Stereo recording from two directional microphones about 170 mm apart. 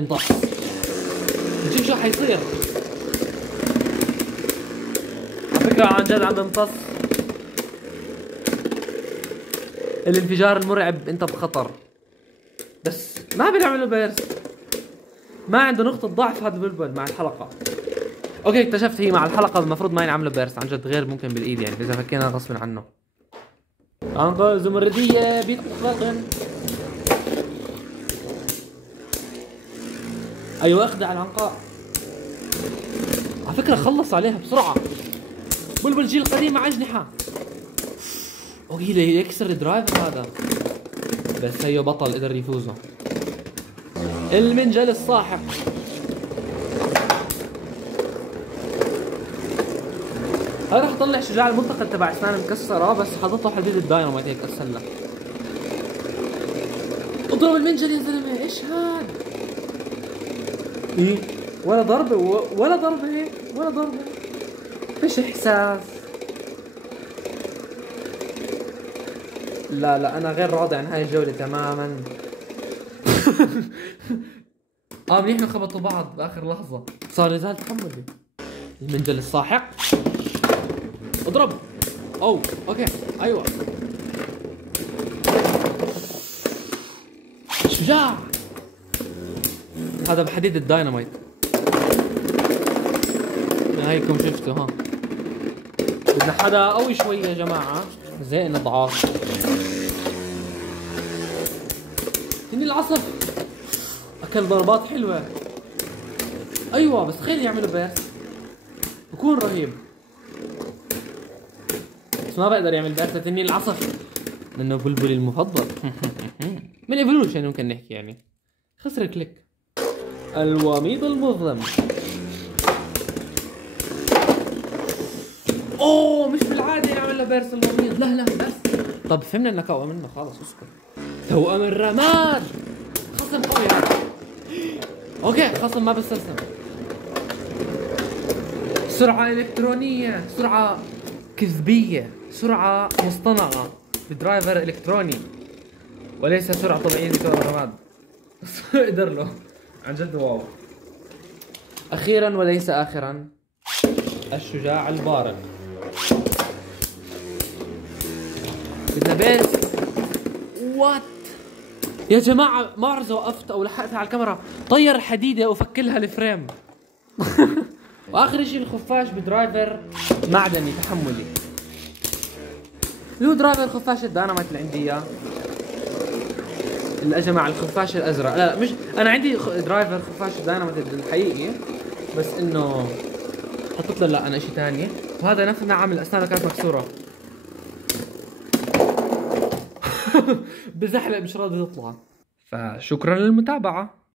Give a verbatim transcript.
到，الدجاجة حيطير. على فكرة عن جد عم بمتص. الانفجار المرعب، انت بخطر. بس ما بنعمله بيرس. ما عنده نقطة ضعف هذا البلبل مع الحلقة. اوكي اكتشفت هي مع الحلقة المفروض ما ينعمله بيرس عن جد، غير ممكن بالايد يعني اذا فكينا غصب عنه. انقذ زمردية بيتقطن. ايوه اخدع العنقاء. على فكرة خلص عليها بسرعة. بلبل جيل قديم مع اجنحة. اوكي يكسر الدرايفر هذا. بس هيو بطل قدر يفوزه. المنجل الساحق. هاي راح اطلع شجاع المنتقل تبع اسنان مكسرة، بس حاطط له حديد الدايناميت هيك اسهل له. اضرب المنجل يا زلمة، ايش هاد؟ ايه ولا ضربة ولا ضربة هيك ولا ضربة. فيش احساس. لا لا انا غير راضي عن هاي الجولة تماما. اه منيح خبطوا بعض باخر لحظة، صار نزال تحملي. المنجل الساحق. اضرب. اوه اوكي ايوه. شجاع. هذا بحديد الدايناميت. هيكم شفتوا ها. بدنا حدا قوي شوي يا جماعة، زي انه ضعاف. هني العصف. اكل ضربات حلوة. ايوه بس تخيل يعملوا بيرس بكون رهيب. بس ما بقدر يعمل بيرس لتنين العصف لانه بلبلي المفضل. من ايفولوشن ممكن نحكي يعني. خسر كليك. الوميض المظلم. اوه مش بالعاده يعمل له بيرس الوميض. لا لا بس طب فهمنا انك اقوى منه خلص اسكت. توأم الرماد. خصم قوي هذا. اوكي خصم ما بستسلم. سرعه الكترونيه، سرعه كذبيه، سرعه مصطنعه بدرايفر الكتروني وليس سرعه طبيعيه زي الرماد. قدر له عن جد واو. اخيرا وليس اخرا الشجاع البارق. بدنا بيرس. وات يا جماعه ما بعرف اذا وقفت او لحقتها على الكاميرا، طير الحديده وفكلها الفريم. واخر شيء الخفاش بدرايفر معدني تحملي. له درايفر خفاش الدايناميت اللي عندي اياه. اللي اجى مع الخفاش الازرق. لا لا مش انا عندي درايفر خفاش الدايناميت الحقيقي، بس انه حطيت له لا انا شيء ثاني. وهذا نفس نعم الاسنان كانت مكسوره. بزحلق مش راضي يطلع. فشكرا للمتابعه.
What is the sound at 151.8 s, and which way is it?
Speech, 25° right (ahead or behind).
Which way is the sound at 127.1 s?
65° left (ahead or behind).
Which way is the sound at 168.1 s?
35° right (ahead or behind).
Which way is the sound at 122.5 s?
5° left (ahead or behind).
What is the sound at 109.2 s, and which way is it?
Speech, 30° right (ahead or behind).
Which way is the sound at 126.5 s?
40° left (ahead or behind).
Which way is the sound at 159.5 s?
10° left (ahead or behind).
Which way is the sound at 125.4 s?
Centre (ahead or behind).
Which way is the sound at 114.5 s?
45° right (ahead or behind).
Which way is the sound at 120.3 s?
30° right (ahead or behind).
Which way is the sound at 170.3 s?
20° right (ahead or behind).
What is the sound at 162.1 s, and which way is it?
A man's voice, 35° right (ahead or behind).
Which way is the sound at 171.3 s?
5° left (ahead or behind).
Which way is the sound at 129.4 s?
45° left (ahead or behind).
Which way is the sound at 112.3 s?
30° right (ahead or behind).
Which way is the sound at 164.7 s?
40° left (ahead or behind).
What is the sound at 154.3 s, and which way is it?
Speech, 45° right (ahead or behind).